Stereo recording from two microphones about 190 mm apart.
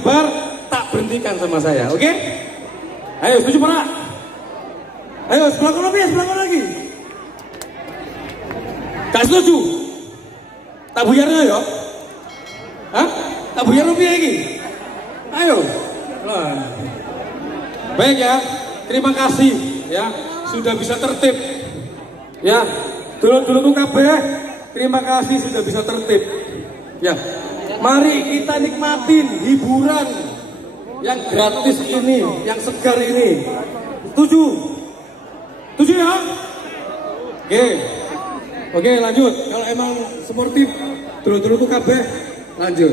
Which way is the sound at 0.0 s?
5° left (ahead or behind).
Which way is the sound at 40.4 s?
55° left (ahead or behind).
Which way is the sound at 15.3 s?
15° right (ahead or behind).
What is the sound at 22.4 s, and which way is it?
A man's voice, 10° right (ahead or behind).